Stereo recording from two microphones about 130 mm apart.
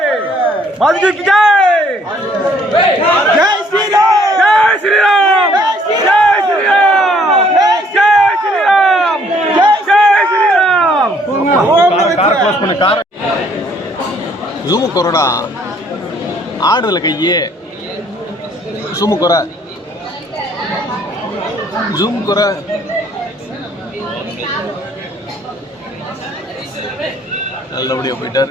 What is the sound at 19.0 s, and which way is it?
Speech, 25° left (ahead or behind).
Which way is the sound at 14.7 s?
25° left (ahead or behind).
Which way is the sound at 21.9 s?
30° left (ahead or behind).